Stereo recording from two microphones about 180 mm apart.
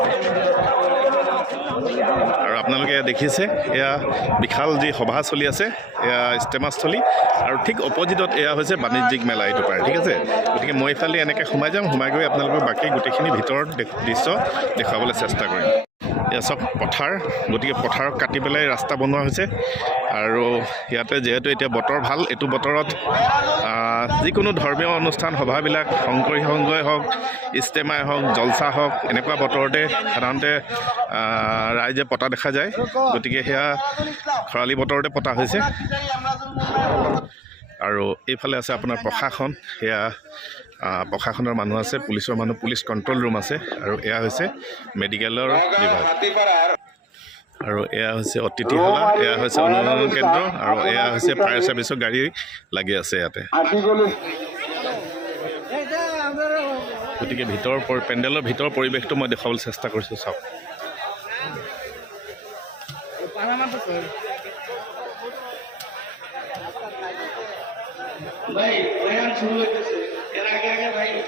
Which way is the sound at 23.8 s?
10° left (ahead or behind).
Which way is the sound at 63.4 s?
65° left (ahead or behind).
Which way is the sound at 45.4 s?
70° right (ahead or behind).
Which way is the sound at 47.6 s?
Centre (ahead or behind).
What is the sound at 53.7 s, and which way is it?
A man's voice, 25° left (ahead or behind).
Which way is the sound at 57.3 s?
5° left (ahead or behind).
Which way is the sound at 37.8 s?
Centre (ahead or behind).